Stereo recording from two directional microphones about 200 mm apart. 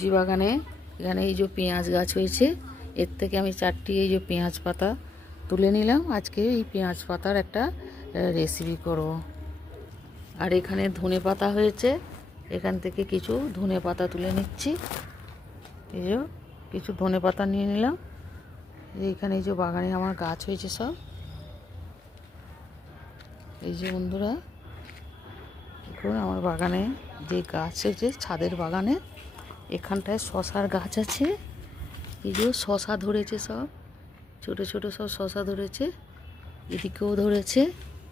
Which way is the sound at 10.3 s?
5° left (ahead or behind).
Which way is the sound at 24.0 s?
20° left (ahead or behind).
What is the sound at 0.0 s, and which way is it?
A woman's voice, 15° left (ahead or behind).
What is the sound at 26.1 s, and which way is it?
Speech, 10° left (ahead or behind).